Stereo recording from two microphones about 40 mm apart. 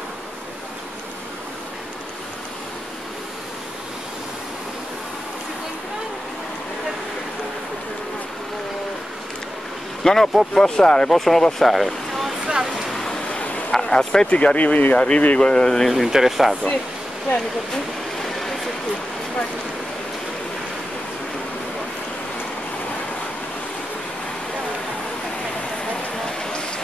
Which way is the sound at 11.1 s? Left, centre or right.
Centre.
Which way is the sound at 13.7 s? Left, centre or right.
Centre.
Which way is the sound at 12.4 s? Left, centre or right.
Centre.